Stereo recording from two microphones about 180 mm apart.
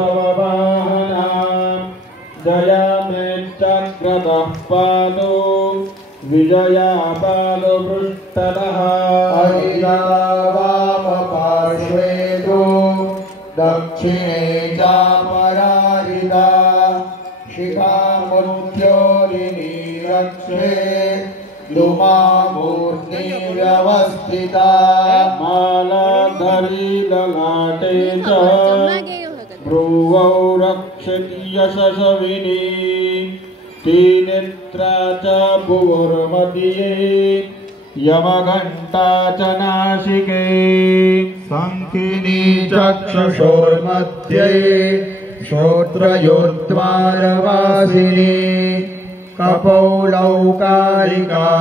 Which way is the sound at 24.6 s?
25° left (ahead or behind).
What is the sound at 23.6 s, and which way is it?
Mantra, 40° left (ahead or behind).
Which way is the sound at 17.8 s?
45° left (ahead or behind).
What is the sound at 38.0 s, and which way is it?
Mantra, 25° left (ahead or behind).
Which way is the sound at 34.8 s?
35° left (ahead or behind).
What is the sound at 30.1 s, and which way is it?
Mantra, 35° left (ahead or behind).